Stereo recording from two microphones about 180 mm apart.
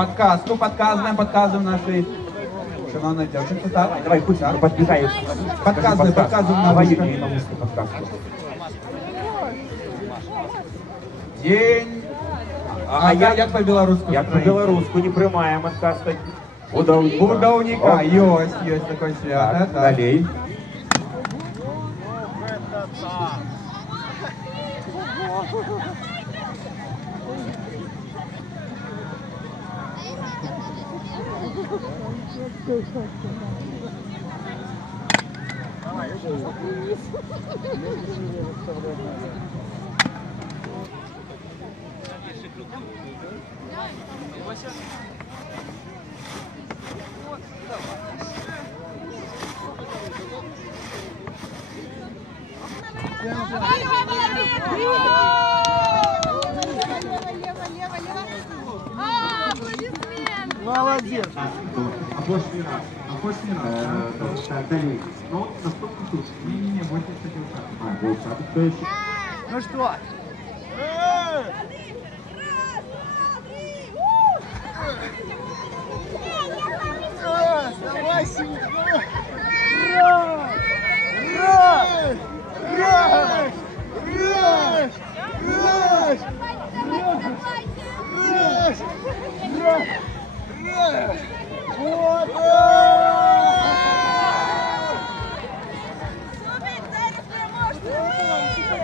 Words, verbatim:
Подказку подказуємо, подказуємо нашій шановної дівчинці. Так, давай, пусть подбігає. Подказуємо, подказуємо на подказку. День. А, а як, як по-белорусски? Як по-белорусски не прямая подказка. Будовника. Будовника, есть, есть такой свято. Так, далее. Молодец! Опошли раз. Опошли раз. Так, далее. Ну, наступный тут. Не-не-не, вот это девушка. А, девушка, кто еще? Ну что? Давай, Симка! Раз! Раз! Раз! Раз! Раз! Раз! Раз! Раз! Вот!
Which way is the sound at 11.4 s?
15° left (ahead or behind).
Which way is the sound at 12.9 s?
15° left (ahead or behind).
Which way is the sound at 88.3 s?
40° left (ahead or behind).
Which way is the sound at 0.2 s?
5° left (ahead or behind).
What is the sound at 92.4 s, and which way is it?
Hubbub, 10° left (ahead or behind).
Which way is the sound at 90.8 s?
35° left (ahead or behind).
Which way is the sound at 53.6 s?
35° right (ahead or behind).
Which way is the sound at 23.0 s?
20° left (ahead or behind).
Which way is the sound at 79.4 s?
50° left (ahead or behind).